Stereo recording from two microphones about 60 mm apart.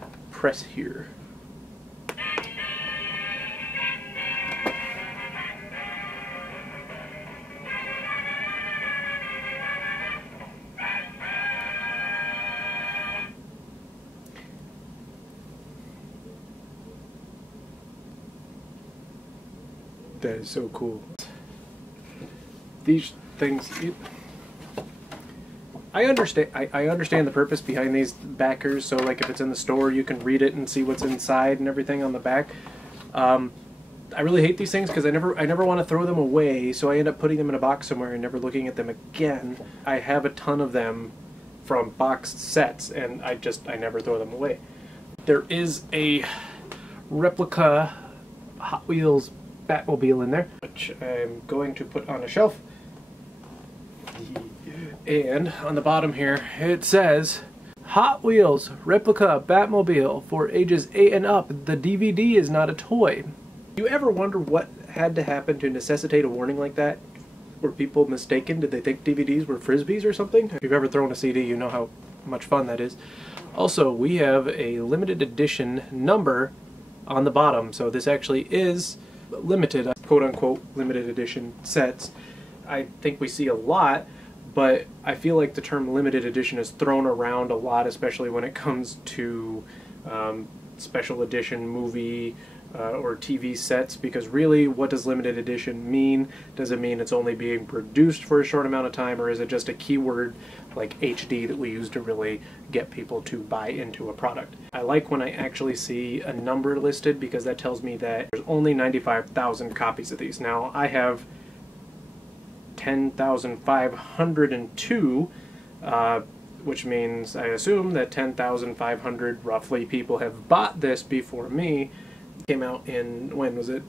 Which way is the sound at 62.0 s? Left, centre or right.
Right.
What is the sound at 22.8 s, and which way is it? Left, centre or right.
Speech, centre.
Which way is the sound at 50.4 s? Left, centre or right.
Centre.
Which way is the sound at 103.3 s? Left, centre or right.
Centre.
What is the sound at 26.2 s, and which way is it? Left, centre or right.
Speech, centre.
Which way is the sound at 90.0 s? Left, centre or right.
Centre.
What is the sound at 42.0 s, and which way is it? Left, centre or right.
Speech, centre.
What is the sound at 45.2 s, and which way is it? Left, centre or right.
Speech, centre.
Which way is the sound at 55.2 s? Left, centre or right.
Centre.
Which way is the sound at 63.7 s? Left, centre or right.
Centre.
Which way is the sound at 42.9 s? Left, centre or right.
Centre.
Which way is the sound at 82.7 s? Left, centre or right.
Centre.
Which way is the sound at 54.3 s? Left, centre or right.
Centre.